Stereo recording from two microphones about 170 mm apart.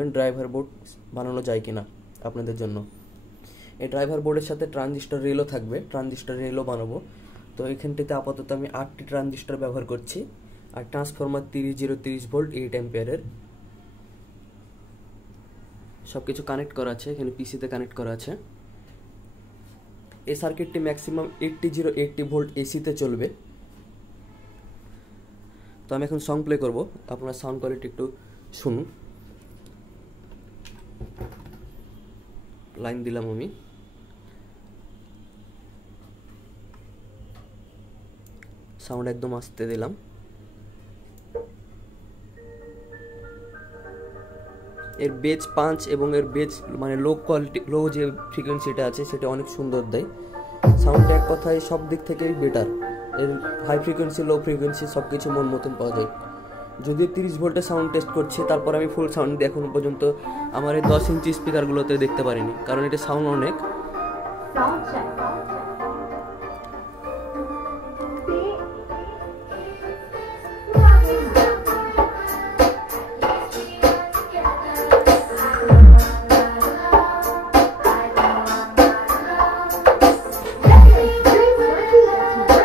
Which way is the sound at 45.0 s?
Centre (ahead or behind).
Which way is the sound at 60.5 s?
Centre (ahead or behind).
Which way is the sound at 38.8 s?
Centre (ahead or behind).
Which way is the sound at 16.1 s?
10° left (ahead or behind).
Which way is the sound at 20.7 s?
10° left (ahead or behind).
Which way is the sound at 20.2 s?
10° left (ahead or behind).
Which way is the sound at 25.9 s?
Centre (ahead or behind).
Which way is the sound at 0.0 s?
15° left (ahead or behind).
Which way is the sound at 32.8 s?
Centre (ahead or behind).